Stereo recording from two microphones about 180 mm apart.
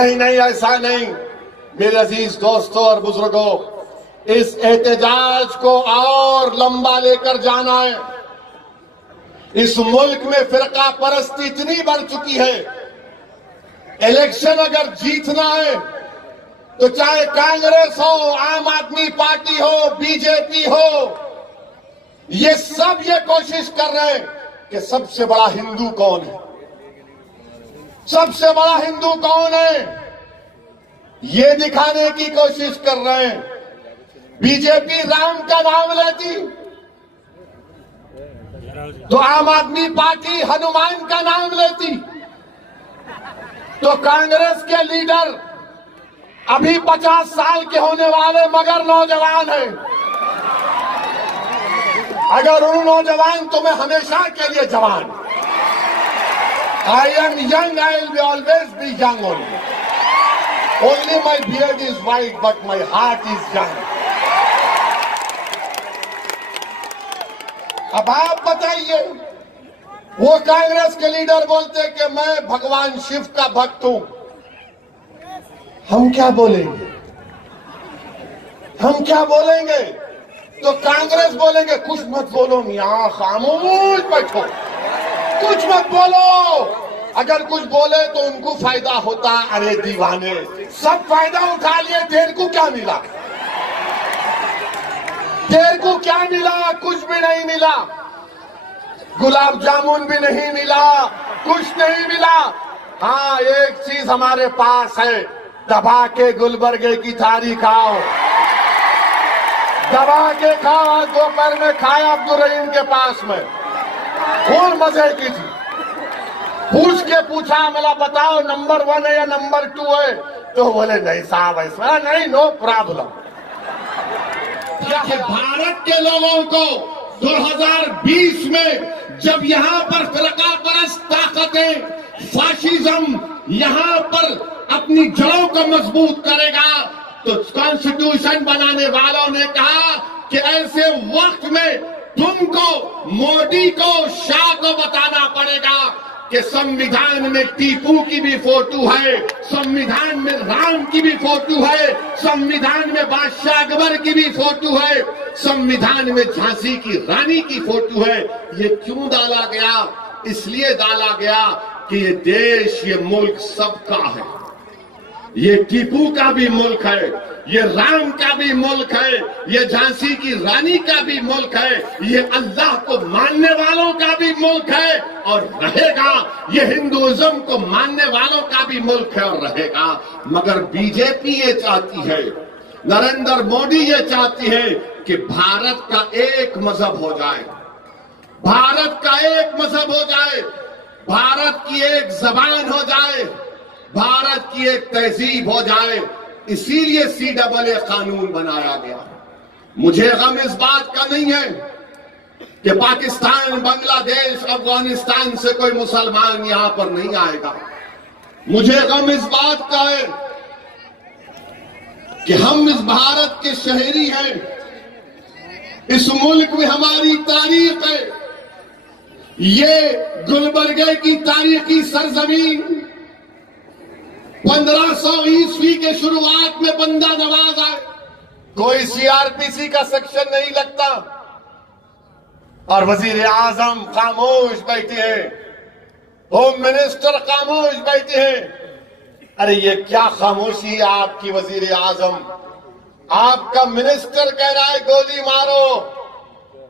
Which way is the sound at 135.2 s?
55° left (ahead or behind).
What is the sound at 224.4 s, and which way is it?
A man's voice, 55° left (ahead or behind).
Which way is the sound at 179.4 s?
55° left (ahead or behind).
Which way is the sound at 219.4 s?
55° left (ahead or behind).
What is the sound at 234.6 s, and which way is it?
A man's voice, 60° left (ahead or behind).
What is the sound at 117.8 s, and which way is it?
A man's voice, centre (ahead or behind).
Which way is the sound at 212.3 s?
60° left (ahead or behind).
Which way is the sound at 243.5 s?
Centre (ahead or behind).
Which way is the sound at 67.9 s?
Centre (ahead or behind).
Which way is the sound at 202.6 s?
55° left (ahead or behind).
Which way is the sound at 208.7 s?
35° left (ahead or behind).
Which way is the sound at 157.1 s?
55° left (ahead or behind).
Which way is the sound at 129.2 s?
60° left (ahead or behind).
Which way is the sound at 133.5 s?
60° left (ahead or behind).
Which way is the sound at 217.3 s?
60° left (ahead or behind).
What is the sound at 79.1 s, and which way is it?
A man's voice, centre (ahead or behind).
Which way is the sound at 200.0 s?
55° left (ahead or behind).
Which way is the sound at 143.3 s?
60° left (ahead or behind).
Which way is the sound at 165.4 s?
55° left (ahead or behind).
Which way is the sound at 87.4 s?
20° right (ahead or behind).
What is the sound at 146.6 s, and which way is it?
A man's voice, 55° left (ahead or behind).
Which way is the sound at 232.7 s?
Centre (ahead or behind).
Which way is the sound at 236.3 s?
55° left (ahead or behind).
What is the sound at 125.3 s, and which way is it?
A man's voice, 55° left (ahead or behind).